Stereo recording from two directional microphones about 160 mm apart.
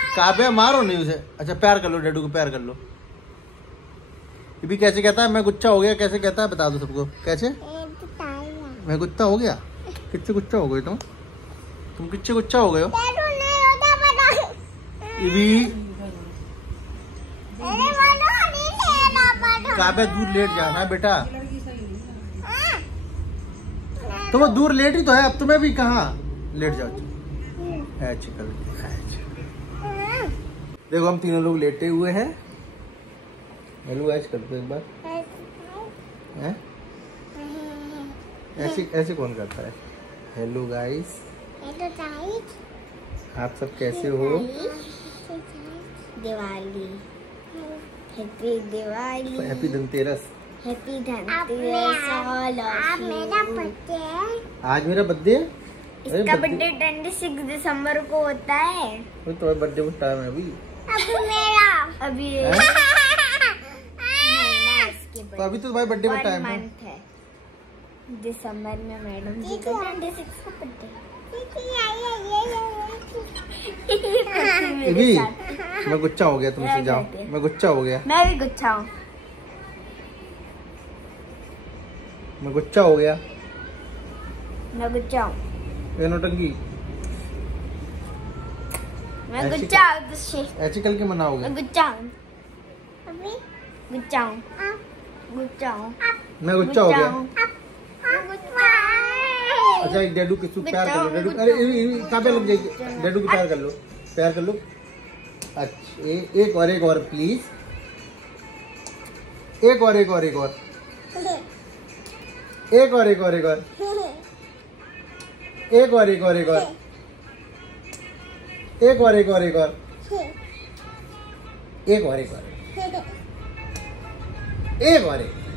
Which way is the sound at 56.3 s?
5° left (ahead or behind).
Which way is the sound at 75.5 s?
5° right (ahead or behind).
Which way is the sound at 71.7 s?
5° left (ahead or behind).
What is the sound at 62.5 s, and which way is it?
A child's voice, 5° right (ahead or behind).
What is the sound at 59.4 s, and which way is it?
A man's voice, 20° right (ahead or behind).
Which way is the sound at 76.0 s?
20° right (ahead or behind).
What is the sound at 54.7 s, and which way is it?
A man's voice, 15° right (ahead or behind).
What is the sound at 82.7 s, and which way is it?
Speech, 15° right (ahead or behind).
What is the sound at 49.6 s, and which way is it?
Speech, 20° right (ahead or behind).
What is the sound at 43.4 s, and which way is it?
A man's voice, 15° right (ahead or behind).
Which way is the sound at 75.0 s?
25° right (ahead or behind).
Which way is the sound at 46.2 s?
10° left (ahead or behind).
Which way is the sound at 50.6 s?
Centre (ahead or behind).